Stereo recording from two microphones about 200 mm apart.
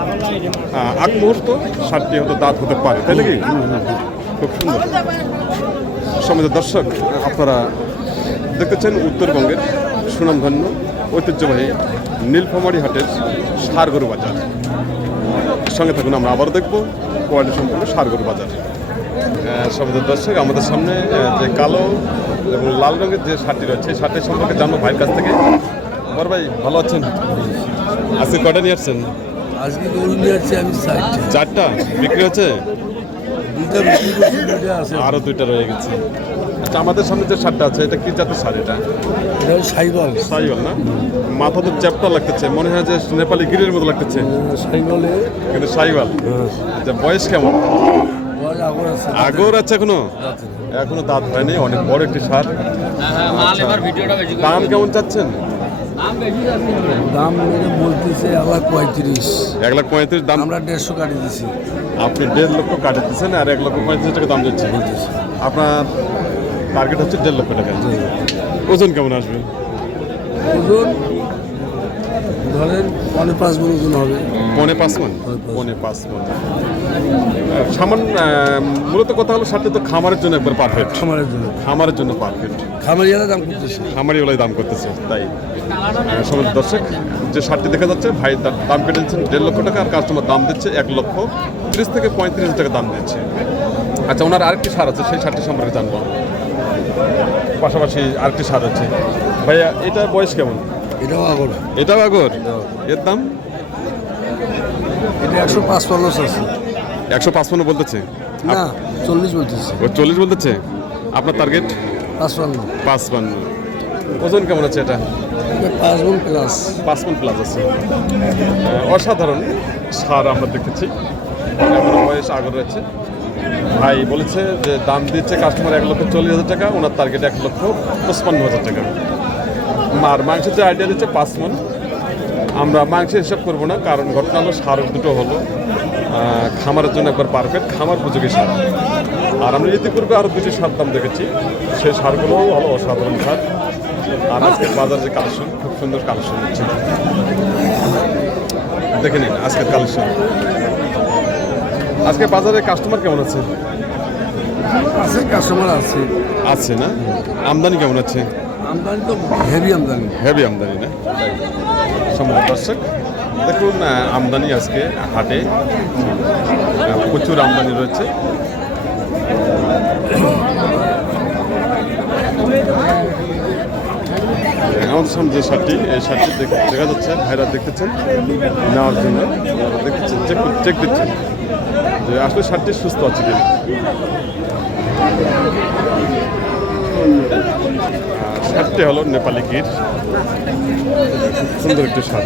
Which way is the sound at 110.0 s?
60° left (ahead or behind).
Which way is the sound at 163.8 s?
Centre (ahead or behind).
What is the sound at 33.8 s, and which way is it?
Speech, centre (ahead or behind).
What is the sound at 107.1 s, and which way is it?
Speech, 60° left (ahead or behind).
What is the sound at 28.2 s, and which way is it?
Speech, 35° left (ahead or behind).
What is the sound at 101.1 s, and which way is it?
Speech, 40° left (ahead or behind).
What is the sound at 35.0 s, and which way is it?
Speech, 35° left (ahead or behind).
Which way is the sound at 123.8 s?
5° right (ahead or behind).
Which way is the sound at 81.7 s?
30° left (ahead or behind).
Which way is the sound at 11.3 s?
Centre (ahead or behind).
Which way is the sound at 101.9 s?
60° left (ahead or behind).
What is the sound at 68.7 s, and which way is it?
Speech, 40° left (ahead or behind).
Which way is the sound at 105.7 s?
20° left (ahead or behind).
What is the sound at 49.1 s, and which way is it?
Speech, 45° left (ahead or behind).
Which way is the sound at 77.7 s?
5° left (ahead or behind).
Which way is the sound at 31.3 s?
40° left (ahead or behind).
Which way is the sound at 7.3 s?
15° left (ahead or behind).